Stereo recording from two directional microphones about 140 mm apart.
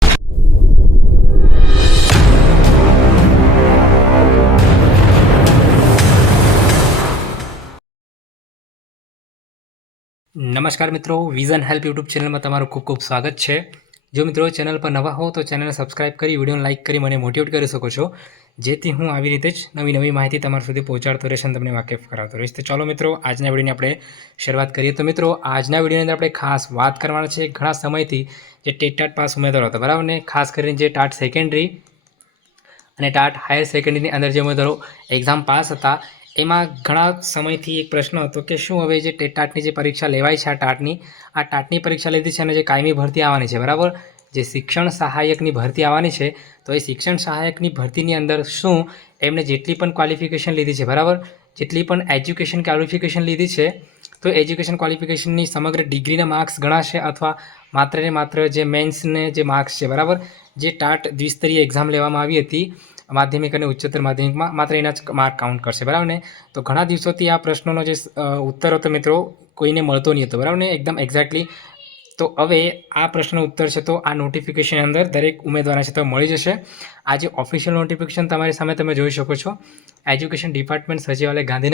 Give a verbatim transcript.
નમસ્કાર મિત્રો, vision help YouTube ચેનલમાં તમારું ખૂબ ખૂબ સ્વાગત છે। જો મિત્રો ચેનલ પર નવા હો તો ચેનલને સબસ્ક્રાઇબ કરી વિડીયોને લાઇક કરી મને મોટિવેટ કરી શકો છો, જેથી હું આવી રીતે જ નવી નવી માહિતી તમારા સુધી પહોંચાડતો રહીશ અને તમને વાકેફ કરાવતો રહીશ। તો ચાલો મિત્રો આજના વિડીયોની આપણે શરૂઆત કરીએ। તો મિત્રો આજના વિડીયોની અંદર આપણે ખાસ વાત કરવાના છે ઘણા સમયથી જે ટેટ ટાટ પાસ ઉમેદવારો હતા, બરાબર ને, ખાસ કરીને જે ટાટ સેકન્ડરી અને ટાટ હાયર સેકન્ડરીની અંદર જે ઉમેદવારો એક્ઝામ પાસ હતા એમાં ઘણા સમયથી એક પ્રશ્ન હતો કે શું હવે જે ટેટ ટાટની જે પરીક્ષા લેવાય છે, આ ટાટની આ ટાટની પરીક્ષા લીધી છે અને જે કાયમી ભરતી આવવાની છે, બરાબર, જે શિક્ષણ સહાયકની ભરતી આવવાની છે, તો એ શિક્ષણ સહાયકની ભરતીની અંદર શું એમણે જેટલી પણ ક્વોલિફિકેશન લીધી છે, બરાબર, જેટલી પણ એજ્યુકેશન ક્વોલિફિકેશન લીધી છે, તો એજ્યુકેશન ક્વોલિફિકેશનની સમગ્ર ડિગ્રીના માર્ક્સ ગણાશે અથવા માત્ર ને માત્ર જે મેન્સને જે માર્ક્સ છે, બરાબર, જે ટાટ દ્વિસ્તરીય એક્ઝામ લેવામાં આવી હતી માધ્યમિક અને ઉચ્ચતર માધ્યમિકમાં, માત્ર એના જ માર્ક કાઉન્ટ કરશે, બરાબર ને। તો ઘણા દિવસોથી આ પ્રશ્નોનો જે ઉત્તર હતો મિત્રો કોઈને મળતો નહીં હતો, બરાબર ને, એકદમ એક્ઝેક્ટલી। તો હવે આ પ્રશ્નનો ઉત્તર છે તો આ નોટિફિકેશન અંદર દરેક ઉમેદવારને છે તો મળી જશે। આ જે ઓફિશિયલ નોટિફિકેશન તમારી સામે તમે જોઈ શકો છો, એજ્યુકેશન ડિપાર્ટમેન્ટ સચિવાલય ગાંધીનગર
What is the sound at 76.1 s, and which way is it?
Speech, 30° right (ahead or behind).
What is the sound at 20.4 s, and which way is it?
Speech, 45° right (ahead or behind).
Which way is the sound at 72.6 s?
50° right (ahead or behind).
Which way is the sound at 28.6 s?
50° right (ahead or behind).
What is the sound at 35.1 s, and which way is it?
Speech, 30° right (ahead or behind).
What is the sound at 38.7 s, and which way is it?
Speech, 30° right (ahead or behind).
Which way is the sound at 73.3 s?
35° right (ahead or behind).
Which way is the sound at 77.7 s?
20° right (ahead or behind).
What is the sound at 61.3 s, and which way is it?
Speech, 40° right (ahead or behind).